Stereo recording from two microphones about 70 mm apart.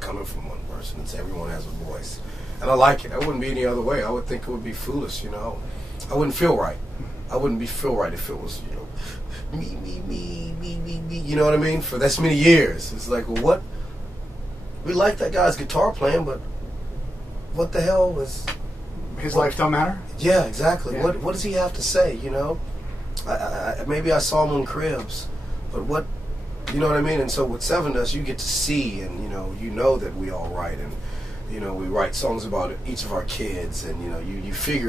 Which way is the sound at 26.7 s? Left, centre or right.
Centre.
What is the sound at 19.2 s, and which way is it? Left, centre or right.
Speech, centre.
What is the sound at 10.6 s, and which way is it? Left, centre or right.
Speech, centre.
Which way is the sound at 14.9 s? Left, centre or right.
Centre.